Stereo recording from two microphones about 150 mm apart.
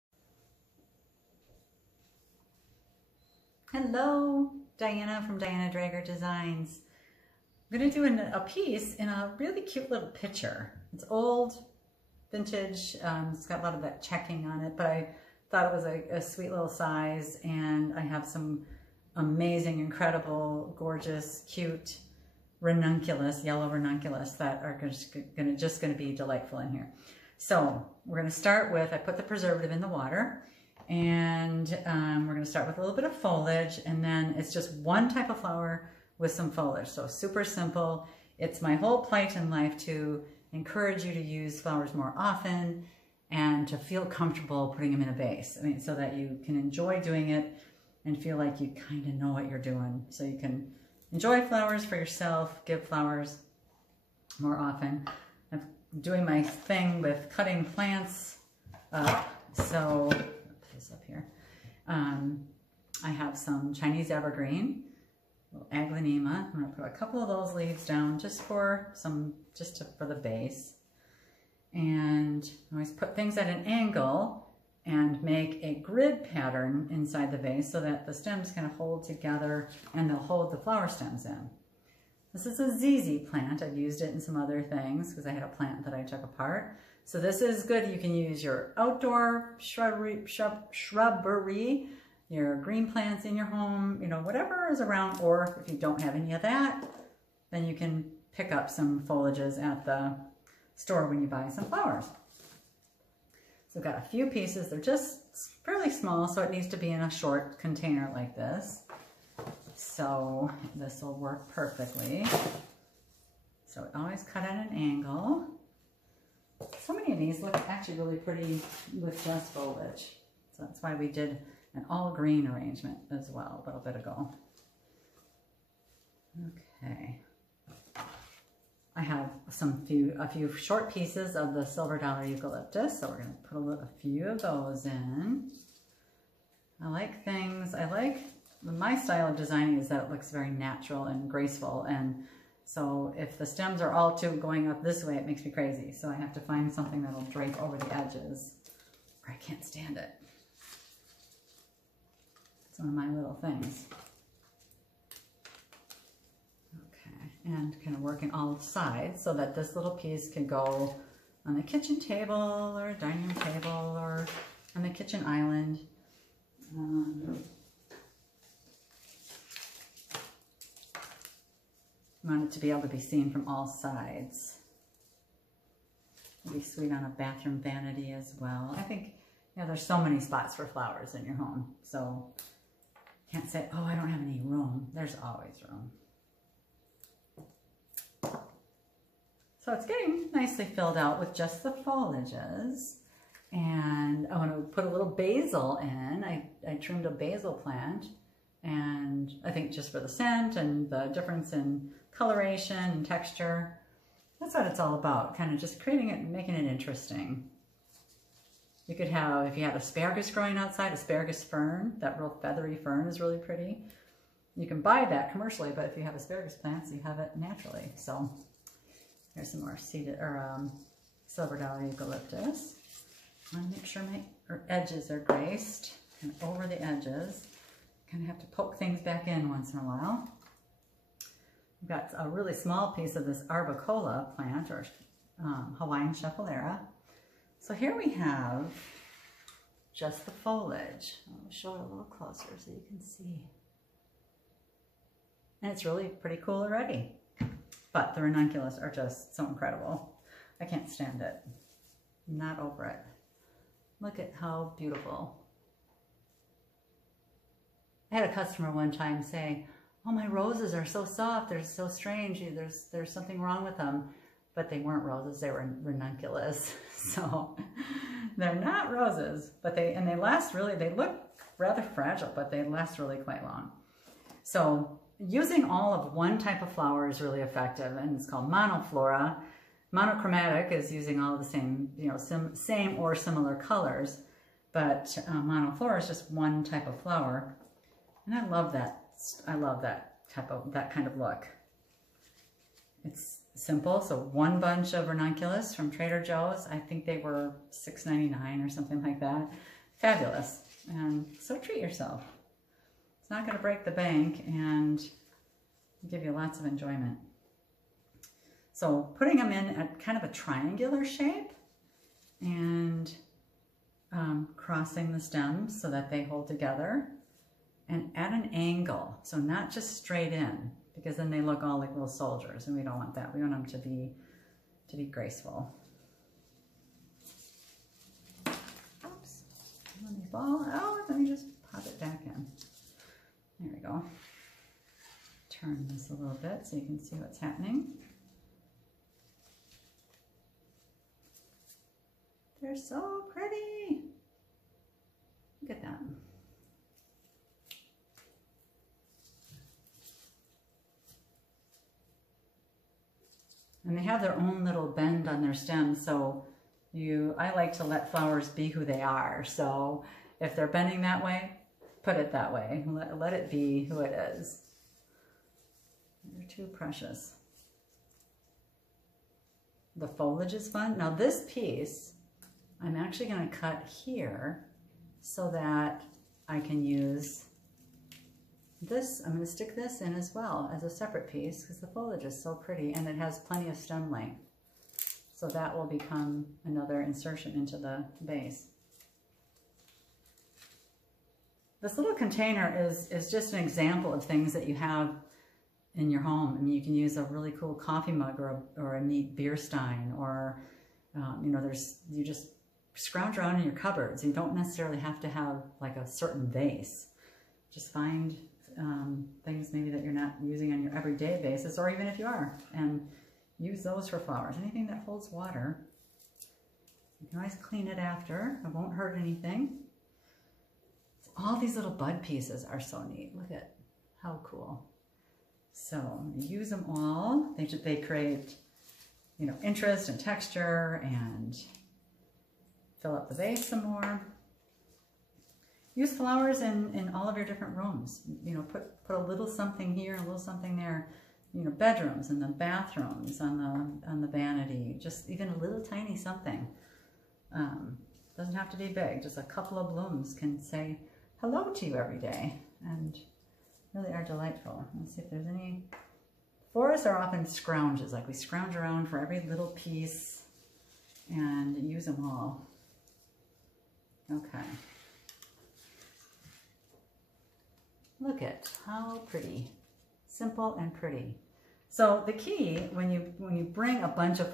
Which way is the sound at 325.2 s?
5° right (ahead or behind).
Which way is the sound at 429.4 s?
Centre (ahead or behind).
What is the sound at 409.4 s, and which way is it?
Speech, 15° right (ahead or behind).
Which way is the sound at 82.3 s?
Centre (ahead or behind).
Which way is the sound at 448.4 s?
5° right (ahead or behind).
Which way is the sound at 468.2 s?
10° right (ahead or behind).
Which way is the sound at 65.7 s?
5° right (ahead or behind).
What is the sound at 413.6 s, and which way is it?
Speech, 5° left (ahead or behind).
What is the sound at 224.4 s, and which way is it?
A woman's voice, 5° right (ahead or behind).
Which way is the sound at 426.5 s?
Centre (ahead or behind).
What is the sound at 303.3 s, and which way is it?
Speech, centre (ahead or behind).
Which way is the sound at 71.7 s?
5° right (ahead or behind).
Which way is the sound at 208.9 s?
5° right (ahead or behind).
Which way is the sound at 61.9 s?
5° right (ahead or behind).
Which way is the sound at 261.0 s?
5° right (ahead or behind).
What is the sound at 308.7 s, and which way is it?
A woman's voice, centre (ahead or behind).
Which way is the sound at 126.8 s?
5° right (ahead or behind).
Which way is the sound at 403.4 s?
Centre (ahead or behind).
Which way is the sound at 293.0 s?
Centre (ahead or behind).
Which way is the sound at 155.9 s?
15° right (ahead or behind).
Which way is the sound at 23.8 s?
5° right (ahead or behind).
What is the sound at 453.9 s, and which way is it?
Speech, 10° left (ahead or behind).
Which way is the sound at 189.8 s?
5° right (ahead or behind).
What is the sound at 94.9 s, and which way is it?
A woman's voice, centre (ahead or behind).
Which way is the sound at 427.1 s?
Centre (ahead or behind).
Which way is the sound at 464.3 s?
5° right (ahead or behind).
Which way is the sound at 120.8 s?
10° right (ahead or behind).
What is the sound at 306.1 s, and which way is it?
Speech, centre (ahead or behind).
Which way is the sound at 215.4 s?
15° right (ahead or behind).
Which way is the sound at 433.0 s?
Centre (ahead or behind).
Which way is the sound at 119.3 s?
35° right (ahead or behind).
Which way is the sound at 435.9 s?
10° right (ahead or behind).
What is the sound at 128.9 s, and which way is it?
A woman's voice, 15° right (ahead or behind).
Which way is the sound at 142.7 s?
5° right (ahead or behind).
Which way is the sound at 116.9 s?
5° right (ahead or behind).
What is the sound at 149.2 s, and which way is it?
Speech, centre (ahead or behind).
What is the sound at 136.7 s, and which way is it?
Speech, 10° right (ahead or behind).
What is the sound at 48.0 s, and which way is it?
Speech, 5° right (ahead or behind).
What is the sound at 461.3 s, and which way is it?
Speech, 5° right (ahead or behind).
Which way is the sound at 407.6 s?
15° right (ahead or behind).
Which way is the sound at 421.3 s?
5° left (ahead or behind).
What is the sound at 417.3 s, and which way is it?
Speech, centre (ahead or behind).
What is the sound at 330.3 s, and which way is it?
A woman's voice, centre (ahead or behind).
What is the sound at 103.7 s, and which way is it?
A woman's voice, 5° right (ahead or behind).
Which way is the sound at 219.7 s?
10° right (ahead or behind).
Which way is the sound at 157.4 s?
5° right (ahead or behind).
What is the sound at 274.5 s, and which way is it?
Speech, centre (ahead or behind).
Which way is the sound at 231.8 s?
10° right (ahead or behind).